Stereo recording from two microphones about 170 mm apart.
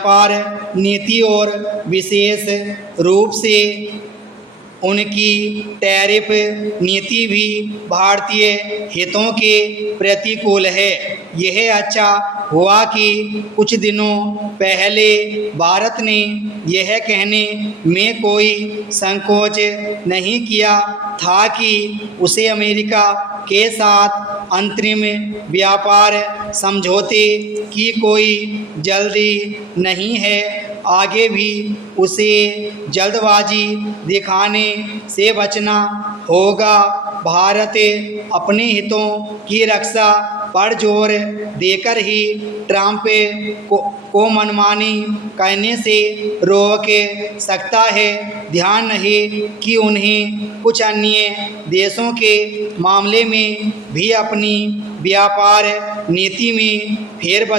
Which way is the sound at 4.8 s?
30° right (ahead or behind).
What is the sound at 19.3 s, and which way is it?
A man's voice, 30° right (ahead or behind).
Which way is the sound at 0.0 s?
35° right (ahead or behind).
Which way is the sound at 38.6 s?
35° right (ahead or behind).